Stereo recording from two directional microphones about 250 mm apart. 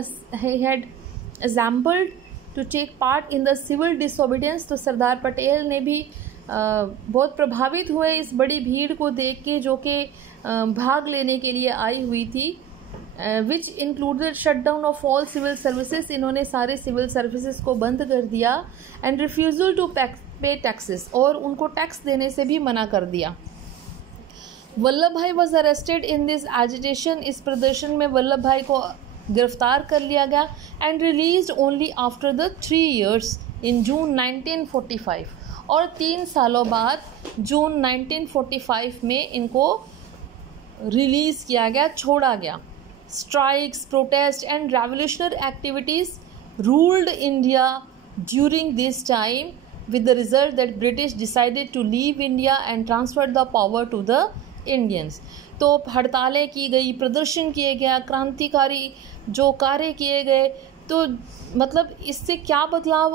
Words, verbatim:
he had assembled to take part in the civil disobedience। तो सरदार पटेल ने भी बहुत प्रभावित हुए इस बड़ी भीड़ को देख के जो कि भाग लेने के लिए आई हुई थी। Which included shut down of all civil services, इन्होंने सारे सिविल सर्विसेज को बंद कर दिया। एंड रिफ्यूज़ल टू पे टैक्सेस, और उनको टैक्स देने से भी मना कर दिया। वल्लभ भाई was arrested in this agitation, इस प्रदर्शन में वल्लभ भाई को गिरफ्तार कर लिया गया। And released only after the three years in June nineteen forty five, और तीन सालों बाद जून नाइनटीन फोर्टी फाइव में इनको रिलीज़ किया गया, छोड़ा गया। Strikes, protest and revolutionary activities ruled India during this time, with the result that British decided to leave India and transferred the power to the Indians। तो हड़तालें की गई, प्रदर्शन किए गया, क्रांतिकारी जो कार्य किए गए, तो मतलब इससे क्या बदलाव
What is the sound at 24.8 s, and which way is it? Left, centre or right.
A woman's voice, centre.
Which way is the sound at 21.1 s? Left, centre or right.
Centre.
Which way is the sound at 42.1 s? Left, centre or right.
Centre.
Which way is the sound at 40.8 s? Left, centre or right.
Centre.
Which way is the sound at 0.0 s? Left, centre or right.
Centre.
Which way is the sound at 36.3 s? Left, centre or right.
Centre.